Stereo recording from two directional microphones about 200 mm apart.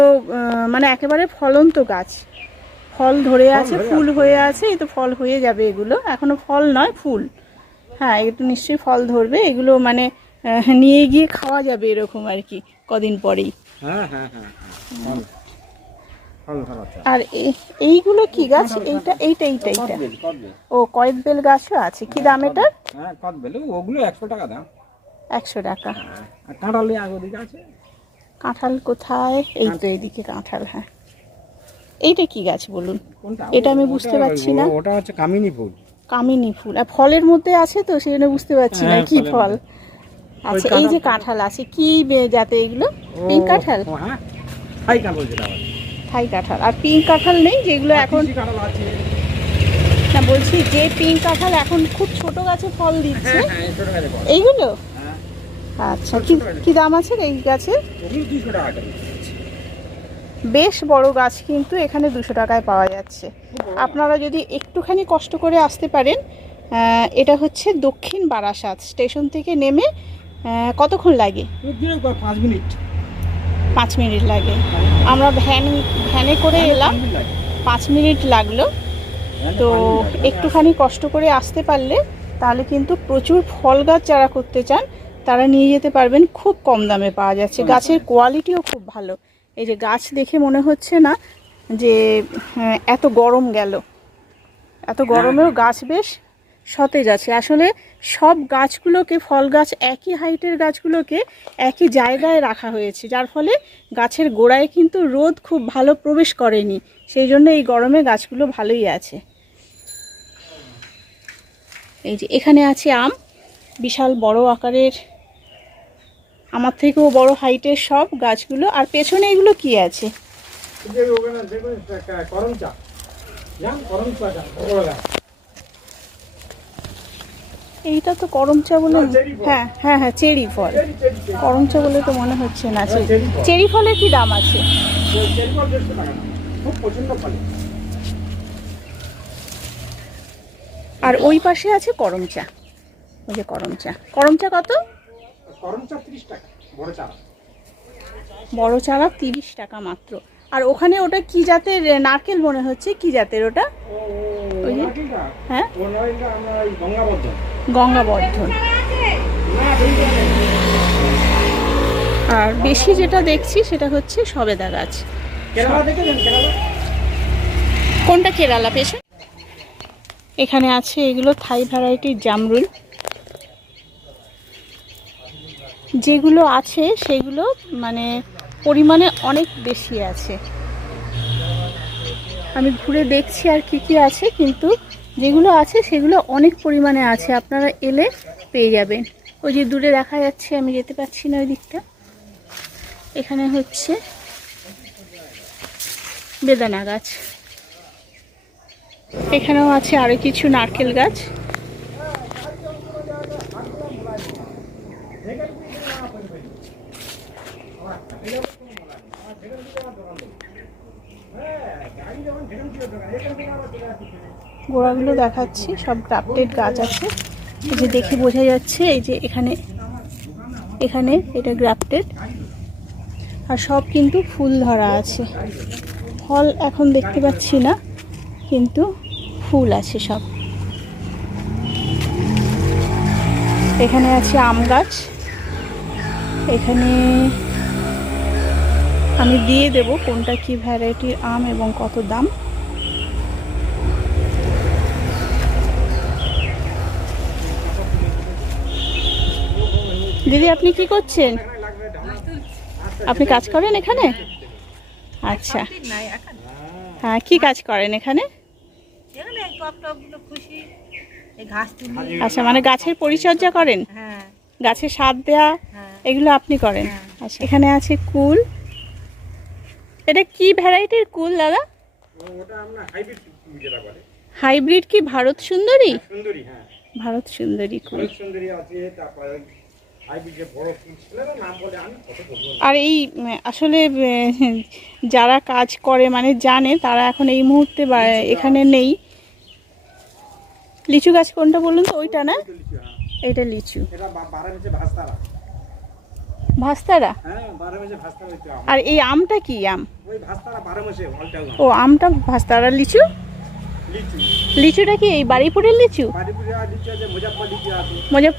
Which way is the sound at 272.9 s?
65° right (ahead or behind).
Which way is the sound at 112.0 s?
Centre (ahead or behind).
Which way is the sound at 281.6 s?
65° right (ahead or behind).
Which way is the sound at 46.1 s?
10° left (ahead or behind).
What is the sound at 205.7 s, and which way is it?
Snake, 10° left (ahead or behind).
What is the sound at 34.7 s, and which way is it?
Speech, 45° left (ahead or behind).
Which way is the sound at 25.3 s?
10° left (ahead or behind).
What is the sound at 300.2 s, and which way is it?
Speech, 55° right (ahead or behind).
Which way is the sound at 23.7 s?
35° left (ahead or behind).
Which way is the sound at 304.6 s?
Centre (ahead or behind).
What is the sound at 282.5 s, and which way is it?
A woman's voice, 5° left (ahead or behind).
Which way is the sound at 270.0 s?
10° left (ahead or behind).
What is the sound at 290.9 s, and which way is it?
Speech, 10° left (ahead or behind).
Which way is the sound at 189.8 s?
10° left (ahead or behind).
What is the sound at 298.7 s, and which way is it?
Speech, 5° left (ahead or behind).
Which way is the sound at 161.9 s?
5° right (ahead or behind).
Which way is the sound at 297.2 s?
50° right (ahead or behind).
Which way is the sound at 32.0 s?
20° left (ahead or behind).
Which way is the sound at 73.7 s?
Centre (ahead or behind).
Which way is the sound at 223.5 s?
15° left (ahead or behind).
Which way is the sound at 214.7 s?
15° left (ahead or behind).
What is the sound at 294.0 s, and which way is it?
Speech, 40° right (ahead or behind).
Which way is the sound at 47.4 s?
10° left (ahead or behind).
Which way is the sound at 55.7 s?
15° left (ahead or behind).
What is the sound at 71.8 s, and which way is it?
Speech, 30° left (ahead or behind).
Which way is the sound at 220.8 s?
10° left (ahead or behind).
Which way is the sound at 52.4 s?
25° left (ahead or behind).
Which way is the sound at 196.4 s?
5° left (ahead or behind).